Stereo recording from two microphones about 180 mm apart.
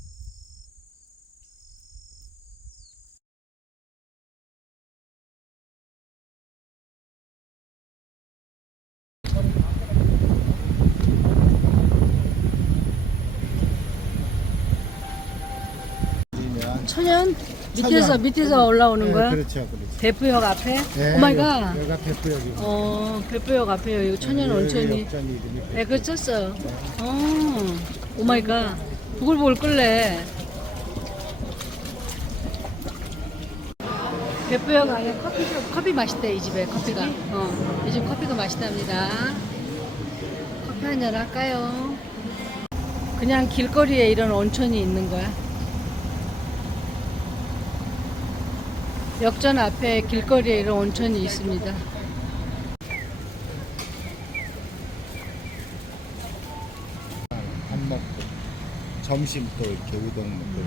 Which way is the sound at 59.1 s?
60° left (ahead or behind).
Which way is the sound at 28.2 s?
5° left (ahead or behind).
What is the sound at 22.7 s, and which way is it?
Speech, 5° left (ahead or behind).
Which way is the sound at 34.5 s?
5° left (ahead or behind).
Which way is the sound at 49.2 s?
Centre (ahead or behind).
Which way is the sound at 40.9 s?
Centre (ahead or behind).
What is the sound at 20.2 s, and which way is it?
Speech, 10° left (ahead or behind).